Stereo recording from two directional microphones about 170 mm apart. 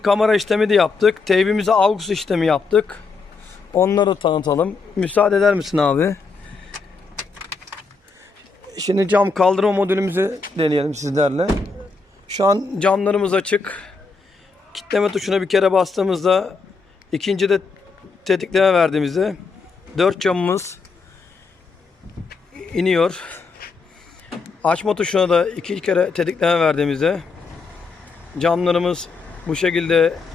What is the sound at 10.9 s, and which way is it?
Speech, 45° right (ahead or behind).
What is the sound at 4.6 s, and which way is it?
Speech, 10° left (ahead or behind).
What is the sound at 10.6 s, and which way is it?
Speech, 30° right (ahead or behind).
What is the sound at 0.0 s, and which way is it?
Speech, centre (ahead or behind).